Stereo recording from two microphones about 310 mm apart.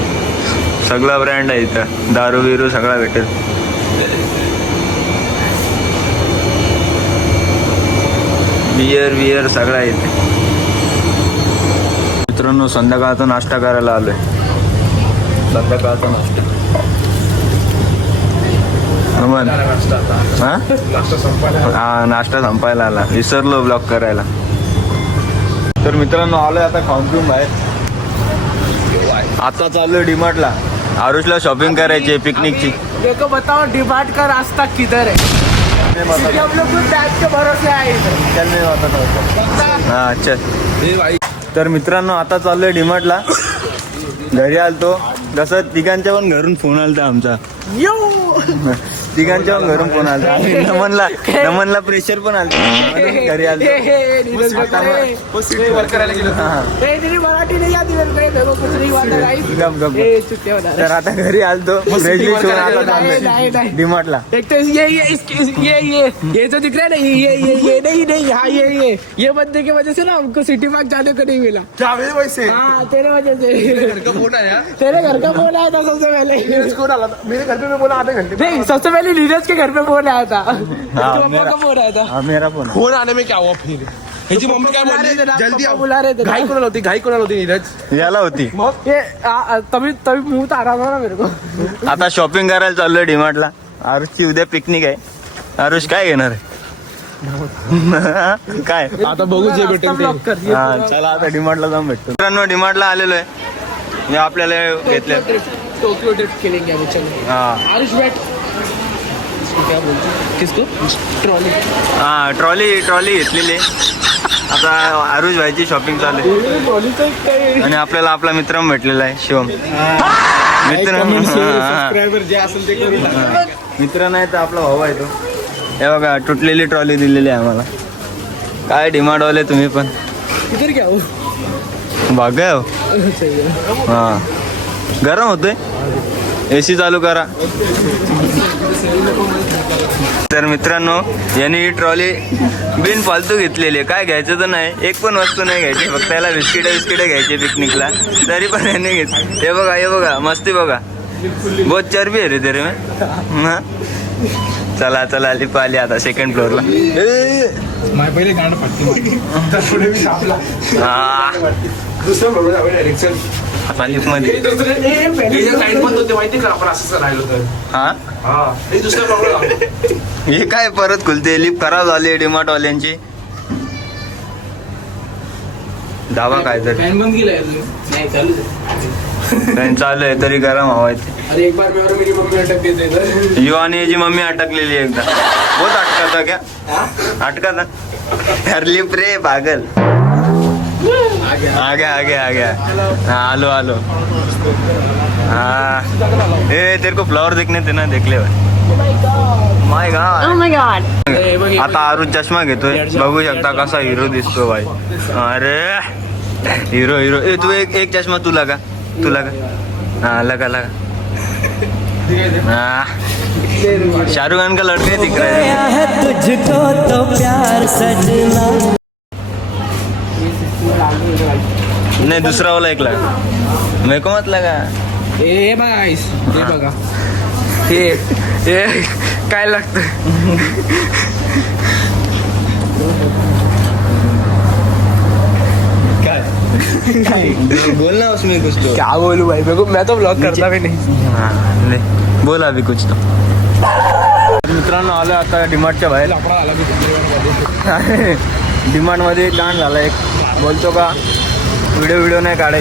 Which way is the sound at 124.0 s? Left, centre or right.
Centre.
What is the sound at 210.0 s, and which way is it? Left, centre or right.
Speech, centre.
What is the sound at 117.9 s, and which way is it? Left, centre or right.
Speech, centre.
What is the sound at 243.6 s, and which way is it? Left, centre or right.
Speech, centre.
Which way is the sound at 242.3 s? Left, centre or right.
Centre.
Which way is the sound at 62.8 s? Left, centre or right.
Left.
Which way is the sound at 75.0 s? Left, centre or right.
Centre.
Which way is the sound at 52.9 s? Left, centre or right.
Left.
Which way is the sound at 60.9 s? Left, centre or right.
Centre.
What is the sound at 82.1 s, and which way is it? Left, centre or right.
A man's voice, centre.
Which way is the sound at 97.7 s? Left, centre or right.
Centre.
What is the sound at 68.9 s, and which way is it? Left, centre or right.
A man's voice, right.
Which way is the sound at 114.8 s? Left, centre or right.
Centre.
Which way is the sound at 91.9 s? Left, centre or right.
Centre.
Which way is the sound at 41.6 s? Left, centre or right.
Centre.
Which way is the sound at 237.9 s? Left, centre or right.
Left.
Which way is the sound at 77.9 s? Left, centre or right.
Centre.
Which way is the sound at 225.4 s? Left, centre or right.
Left.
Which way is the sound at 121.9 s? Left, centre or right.
Left.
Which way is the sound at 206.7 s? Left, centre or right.
Centre.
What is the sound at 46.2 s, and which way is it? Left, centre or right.
A man's voice, right.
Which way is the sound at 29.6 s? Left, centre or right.
Right.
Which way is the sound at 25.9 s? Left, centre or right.
Centre.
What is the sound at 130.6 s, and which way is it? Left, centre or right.
Speech, left.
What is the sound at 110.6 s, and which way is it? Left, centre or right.
Speech, left.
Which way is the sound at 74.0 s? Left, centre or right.
Left.